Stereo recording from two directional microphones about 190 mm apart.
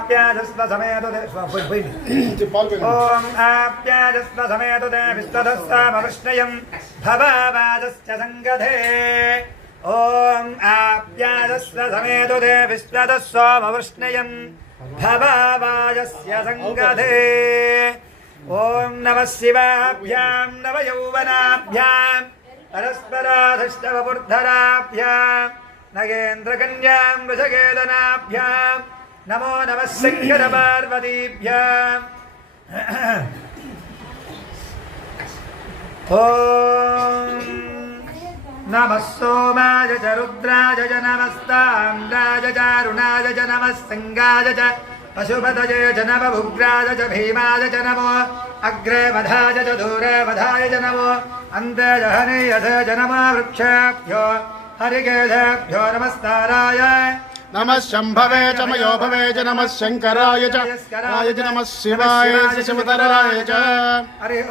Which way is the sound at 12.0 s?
30° right (ahead or behind).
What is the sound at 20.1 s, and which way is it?
Male singing, 25° right (ahead or behind).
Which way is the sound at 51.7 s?
5° right (ahead or behind).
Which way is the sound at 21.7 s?
25° right (ahead or behind).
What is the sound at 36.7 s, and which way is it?
Howl, 40° right (ahead or behind).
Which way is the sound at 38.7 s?
5° right (ahead or behind).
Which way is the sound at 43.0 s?
Centre (ahead or behind).